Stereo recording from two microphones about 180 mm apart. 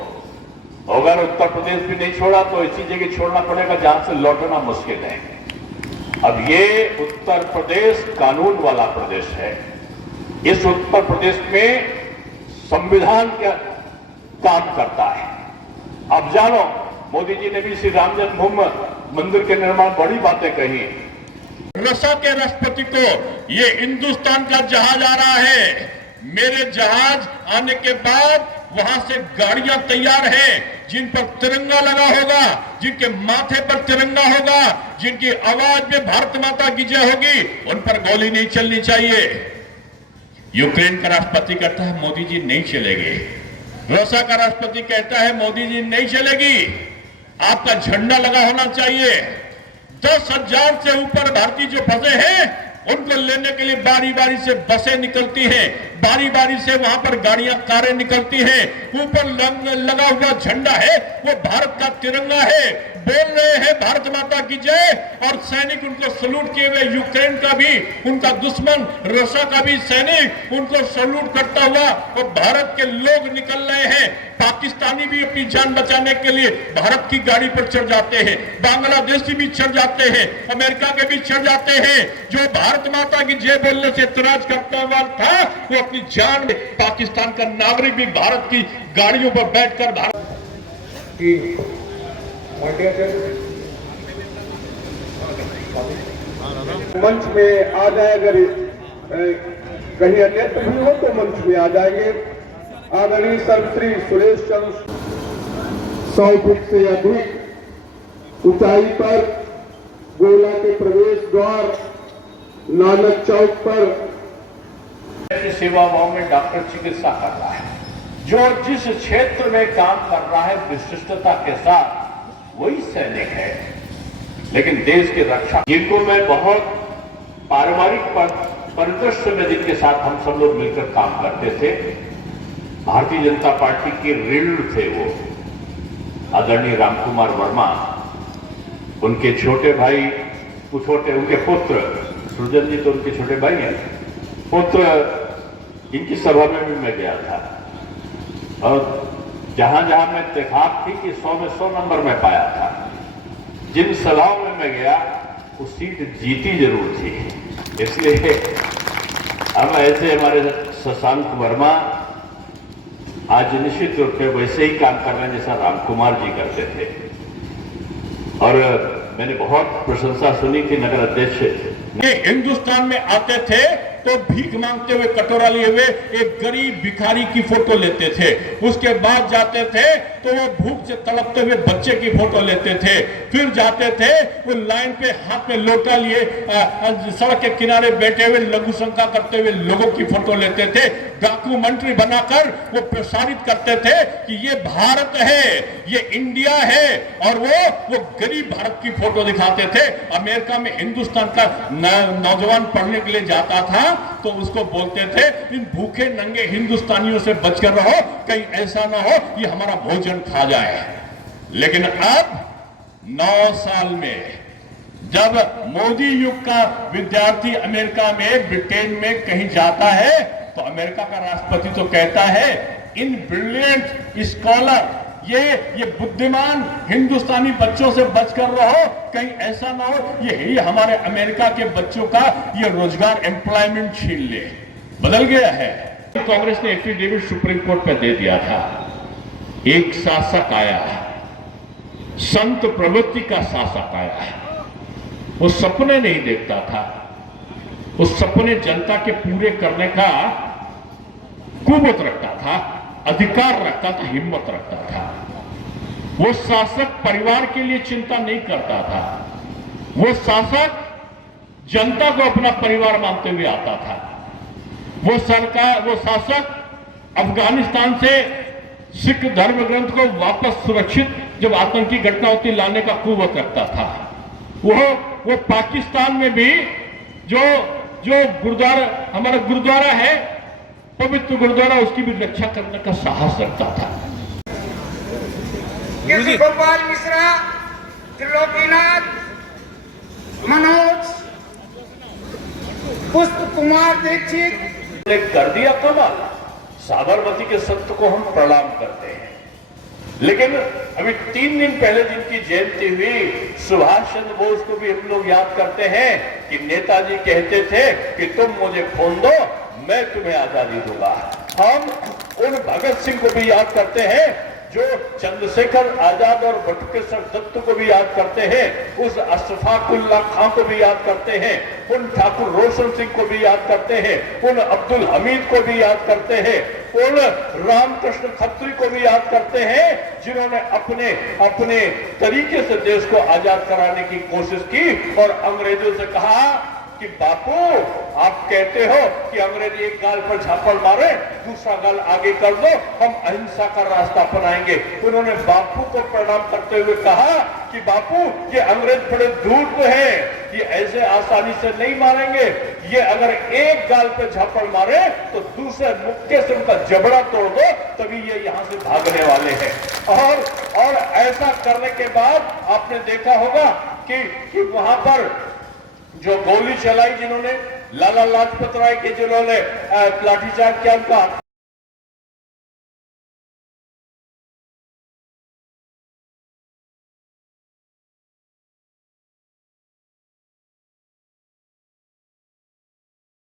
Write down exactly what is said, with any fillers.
अगर उत्तर प्रदेश भी नहीं छोड़ा तो इसी जगह छोड़ना पड़ेगा जहां से लौटना मुश्किल है। अब ये उत्तर प्रदेश कानून वाला प्रदेश है। इस उत्तर प्रदेश में संविधान का काम करता है। अब जानो, मोदी जी ने भी श्री राम जन्मभूमि मंदिर के निर्माण बड़ी बातें कही। रसों के राष्ट्रपति को ये हिंदुस्तान का जहाज आ रहा है। मेरे जहाज आने के बाद वहां से गाड़ियां तैयार हैं जिन पर तिरंगा लगा होगा, जिनके माथे पर तिरंगा होगा, जिनकी आवाज में भारत माता की जय होगी, उन पर गोली नहीं चलनी चाहिए। यूक्रेन का राष्ट्रपति कहता है मोदी जी नहीं चलेगी। रूस का राष्ट्रपति कहता है मोदी जी नहीं चलेगी। आपका झंडा लगा होना चाहिए। दस हजार से ऊपर भारतीय जो फंसे हैं उनको लेने के लिए बारी बारी से बसें निकलती हैं, बारी बारी से वहां पर गाड़ियां कारें निकलती हैं। ऊपर लगा हुआ झंडा है वो भारत का तिरंगा है। बोल रहे हैं भारत माता की जय और सैनिक उनको सलूट किए हुए। यूक्रेन का भी, उनका दुश्मन रशिया का भी सैनिक उनको सलूट करता हुआ और भारत के लोग निकल रहे हैं। पाकिस्तानी भी अपनी जान बचाने के लिए भारत की गाड़ी पर चढ़ जाते हैं, बांग्लादेशी भी चढ़ जाते हैं, अमेरिका के भी चढ़ जाते हैं। जो भारत माता की जय बोलने से इतराज करता हुआ था वो अपनी जान, पाकिस्तान का नागरिक भी भारत की गाड़ियों पर बैठकर भारत की मंच में आ जाए। अगर कहीं अन्यत्र भी हो तो मंच में आ जाएंगे। आदरणीय श्री सुरेश चंद्र सौ फीट से अधिक ऊंचाई पर गोला के प्रवेश द्वार नानक चौक पर सेवाओं में डॉक्टर चिकित्सा कर रहा है। जो जिस क्षेत्र में काम कर रहा है विशिष्टता के साथ वही सैनिक है। लेकिन देश की रक्षा, जिनको मैं बहुत पारिवारिक परिदृश्य में जिनके साथ हम सब लोग मिलकर काम करते थे, भारतीय जनता पार्टी के रीढ़ थे वो आदरणीय रामकुमार वर्मा, उनके छोटे भाई, छोटे उनके पुत्र सृजन जी तो उनके छोटे भाई हैं, पुत्र, इनकी सभा में भी मैं गया था और जहां जहां मैं इत्तेफाक थी कि सौ में सौ नंबर में पाया था। जिन सभाओं में मैं गया वो सीट जीती जरूर थी। इसलिए हम ऐसे हमारे शशांक वर्मा आज निश्चित रूप से वैसे ही काम कर रहे हैं जैसा रामकुमार जी करते थे। और मैंने बहुत प्रशंसा सुनी कि नगर अध्यक्ष हिंदुस्तान में आते थे तो भीख मांगते हुए कटोरा लिए हुए एक गरीब भिखारी की फोटो लेते थे। उसके बाद जाते थे तो वो भूख से तड़पते हुए बच्चे की फोटो लेते थे। फिर जाते थे वो लाइन पे हाथ में लोटा लिए सड़क के किनारे बैठे हुए लघु शंका करते हुए लोगों की फोटो लेते थे। डॉक्यूमेंट्री बनाकर वो प्रसारित करते थे कि ये भारत है, ये इंडिया है, और वो वो गरीब भारत की फोटो दिखाते थे। अमेरिका में हिंदुस्तान का नौजवान पढ़ने के लिए जाता था तो उसको बोलते थे इन भूखे नंगे हिंदुस्तानियों से बचकर रहो, कहीं ऐसा ना हो ये हमारा भोजन खा जाए। लेकिन अब नौ साल में जब मोदी युग का विद्यार्थी अमेरिका में, ब्रिटेन में कहीं जाता है तो अमेरिका का राष्ट्रपति तो कहता है इन ब्रिलियंट स्कॉलर, ये ये बुद्धिमान हिंदुस्तानी बच्चों से बचकर रहो, कहीं ऐसा ना हो यही हमारे अमेरिका के बच्चों का ये रोजगार एम्प्लॉयमेंट छीन ले। बदल गया है। कांग्रेस ने एफिडेविट सुप्रीम कोर्ट पर दे दिया था। एक शासक आया, संत प्रवृत्ति का शासक आया, वो सपने नहीं देखता था, वो सपने जनता के पूरे करने का कुवत रखता था, अधिकार रखता था, हिम्मत रखता था। वो शासक परिवार के लिए चिंता नहीं करता था, वो शासक जनता को अपना परिवार मानते हुए आता था। वो सरकार, वो शासक अफगानिस्तान से सिख धर्म ग्रंथ को वापस सुरक्षित जब आतंकी घटना होती लाने का कुवत रखता था। वो वो पाकिस्तान में भी जो जो गुरुद्वारा, हमारा गुरुद्वारा है, पवित्र गुरुद्वारा, उसकी भी रक्षा करने का साहस रखता था। गोपाल मिश्रा, त्रिलोकीनाथ, मनोज, पुष्प कुमार दीक्षित कर दिया कमाल। साबरमती के संत को हम प्रणाम करते हैं, लेकिन अभी तीन दिन पहले जिनकी जयंती हुई, सुभाष चंद्र बोस को भी हम लोग याद करते हैं कि नेताजी कहते थे कि तुम मुझे खून दो, मैं तुम्हें आजादी दूंगा। हम उन भगत सिंह को भी याद करते हैं, जो चंद्रशेखर आजाद और बटुकेश्वर दत्त को भी याद करते हैं, उस अशफाकुल्ला खां को भी याद करते हैं, उन ठाकुर रोशन सिंह को भी याद करते हैं, उन अब्दुल हमीद को भी याद करते हैं, उन रामकृष्ण खत्री को भी याद करते हैं, जिन्होंने अपने अपने तरीके से देश को आजाद कराने की कोशिश की और अंग्रेजों से कहा कि बापू, आप कहते हो कि अंग्रेज एक गाल पर झापड़ मारे, दूसरा गाल आगे कर दो, हम अहिंसा का रास्ता अपनाएंगे। उन्होंने बापू को प्रणाम करते हुए कहा कि बापू, ये अंग्रेज बड़े धूर्त हैं, ये ऐसे आसानी से नहीं मारेंगे, ये अगर एक गाल पे झापड़ मारे तो दूसरे मुक्के से उनका जबड़ा तोड़ दो, तभी ये यहां से भागने वाले हैं। और और ऐसा करने के बाद आपने देखा होगा कि, कि वहां पर जो गोली चलाई जिन्होंने, लाला लाजपत राय के जिन्होंने लाठीचार्ज किया, उनका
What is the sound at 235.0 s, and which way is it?
A man's voice, 45° left (ahead or behind).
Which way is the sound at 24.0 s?
50° left (ahead or behind).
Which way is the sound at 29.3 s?
55° left (ahead or behind).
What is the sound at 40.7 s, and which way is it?
A man's voice, 55° left (ahead or behind).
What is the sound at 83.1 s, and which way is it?
A man's voice, 85° left.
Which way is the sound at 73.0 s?
55° left (ahead or behind).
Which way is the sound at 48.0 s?
55° left (ahead or behind).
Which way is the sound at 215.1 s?
50° left (ahead or behind).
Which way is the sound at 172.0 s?
45° left (ahead or behind).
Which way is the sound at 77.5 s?
55° left (ahead or behind).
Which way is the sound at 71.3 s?
55° left (ahead or behind).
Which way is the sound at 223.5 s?
45° left (ahead or behind).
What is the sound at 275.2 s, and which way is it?
Speech, 50° left (ahead or behind).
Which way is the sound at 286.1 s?
75° left (ahead or behind).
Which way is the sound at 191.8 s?
50° left (ahead or behind).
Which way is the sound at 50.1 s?
55° left (ahead or behind).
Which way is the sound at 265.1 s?
50° left (ahead or behind).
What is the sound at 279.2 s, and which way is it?
Speech, 50° left (ahead or behind).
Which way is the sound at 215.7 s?
50° left (ahead or behind).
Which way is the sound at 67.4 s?
55° left (ahead or behind).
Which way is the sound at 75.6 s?
55° left (ahead or behind).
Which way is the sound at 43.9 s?
55° left (ahead or behind).